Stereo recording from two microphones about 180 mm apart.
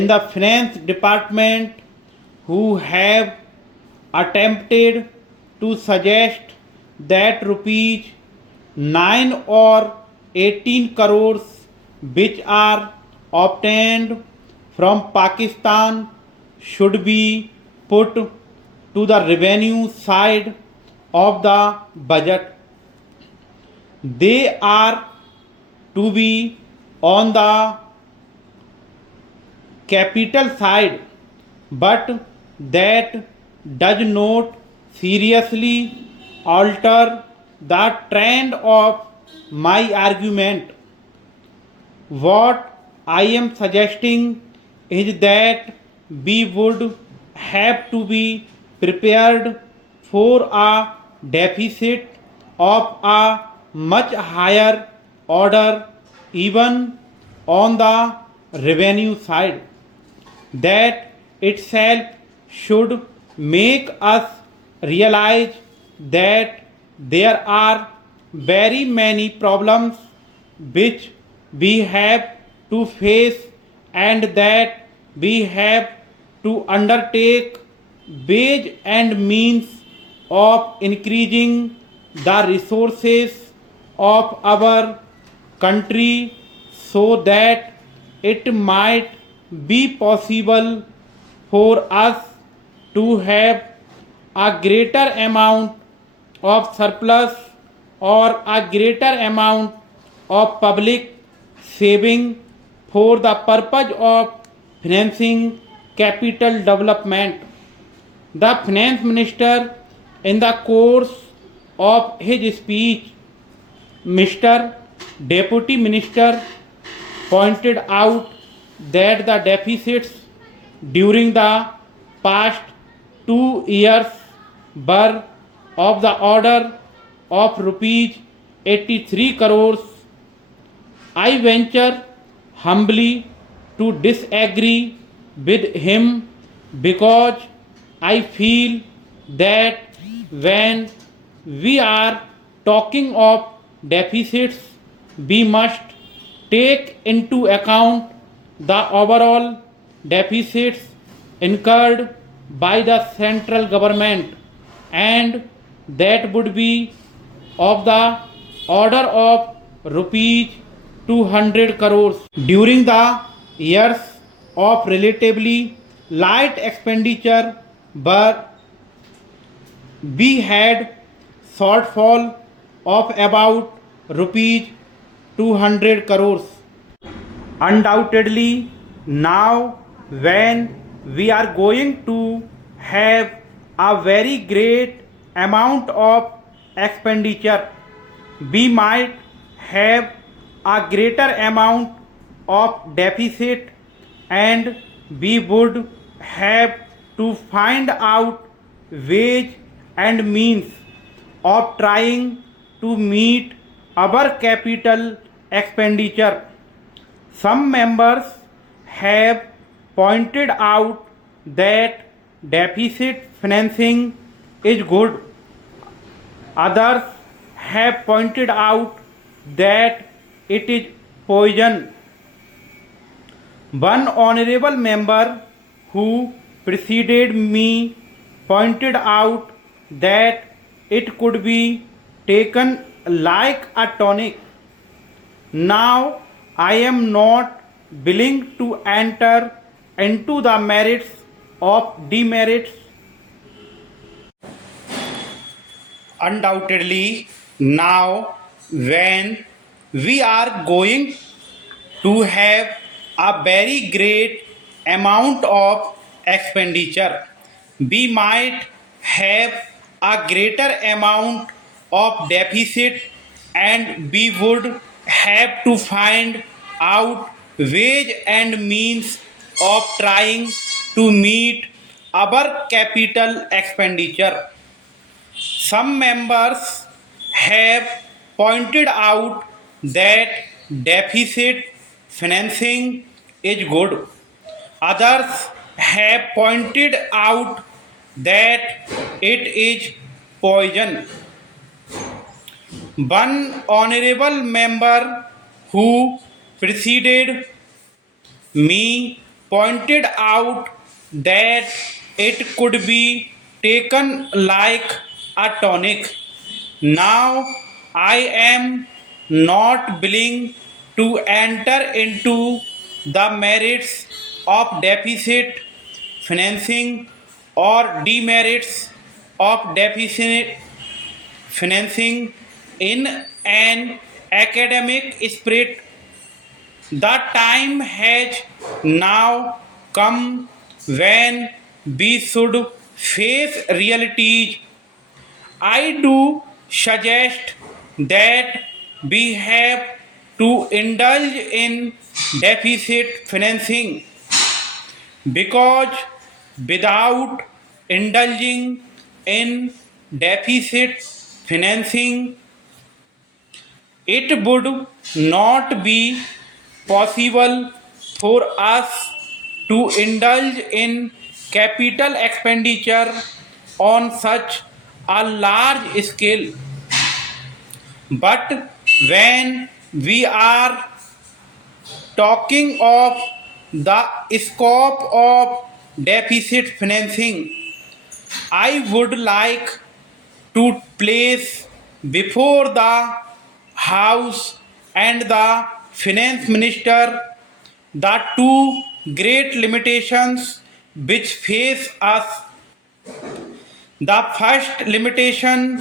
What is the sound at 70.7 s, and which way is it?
Speech, 35° left (ahead or behind).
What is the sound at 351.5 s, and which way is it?
Speech, 40° right (ahead or behind).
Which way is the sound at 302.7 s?
40° right (ahead or behind).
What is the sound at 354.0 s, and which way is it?
Speech, 35° right (ahead or behind).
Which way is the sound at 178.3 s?
10° left (ahead or behind).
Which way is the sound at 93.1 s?
40° left (ahead or behind).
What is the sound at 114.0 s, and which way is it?
Speech, 35° left (ahead or behind).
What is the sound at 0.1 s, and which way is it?
Speech, 35° left (ahead or behind).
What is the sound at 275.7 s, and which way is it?
Speech, 40° right (ahead or behind).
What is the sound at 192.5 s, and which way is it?
Speech, 10° left (ahead or behind).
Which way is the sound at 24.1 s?
35° left (ahead or behind).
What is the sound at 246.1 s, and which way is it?
Speech, 35° right (ahead or behind).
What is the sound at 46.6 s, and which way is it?
Speech, 35° left (ahead or behind).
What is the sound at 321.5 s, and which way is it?
Speech, 40° right (ahead or behind).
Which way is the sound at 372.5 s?
35° right (ahead or behind).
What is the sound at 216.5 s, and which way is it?
Speech, 10° left (ahead or behind).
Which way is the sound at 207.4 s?
10° left (ahead or behind).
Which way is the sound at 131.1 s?
40° left (ahead or behind).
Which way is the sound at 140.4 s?
40° left (ahead or behind).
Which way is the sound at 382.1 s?
35° right (ahead or behind).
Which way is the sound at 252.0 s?
35° right (ahead or behind).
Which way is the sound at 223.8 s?
5° left (ahead or behind).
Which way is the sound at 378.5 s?
35° right (ahead or behind).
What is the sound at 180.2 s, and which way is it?
A man's voice, 10° left (ahead or behind).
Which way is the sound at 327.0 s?
40° right (ahead or behind).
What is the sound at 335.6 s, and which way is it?
Speech, 40° right (ahead or behind).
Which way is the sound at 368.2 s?
40° right (ahead or behind).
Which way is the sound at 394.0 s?
40° right (ahead or behind).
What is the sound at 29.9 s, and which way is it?
Speech, 35° left (ahead or behind).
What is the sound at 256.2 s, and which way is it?
Speech, 40° right (ahead or behind).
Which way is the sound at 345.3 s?
35° right (ahead or behind).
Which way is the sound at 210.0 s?
10° left (ahead or behind).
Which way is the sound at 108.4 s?
40° left (ahead or behind).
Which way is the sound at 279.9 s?
40° right (ahead or behind).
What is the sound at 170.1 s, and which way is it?
Speech, 35° left (ahead or behind).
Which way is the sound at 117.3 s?
40° left (ahead or behind).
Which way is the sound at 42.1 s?
35° left (ahead or behind).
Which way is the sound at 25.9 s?
35° left (ahead or behind).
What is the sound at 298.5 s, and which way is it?
Speech, 35° right (ahead or behind).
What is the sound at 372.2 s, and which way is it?
Speech, 35° right (ahead or behind).